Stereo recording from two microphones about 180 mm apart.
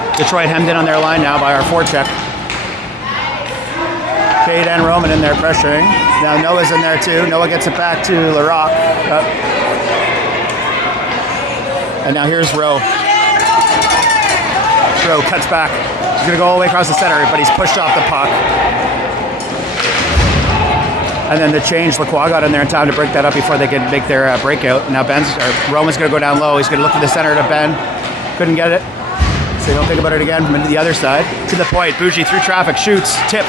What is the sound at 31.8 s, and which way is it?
Speech, 10° right (ahead or behind).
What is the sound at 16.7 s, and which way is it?
Speech, 15° right (ahead or behind).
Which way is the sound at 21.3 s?
10° right (ahead or behind).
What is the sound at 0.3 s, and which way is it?
Speech, 5° right (ahead or behind).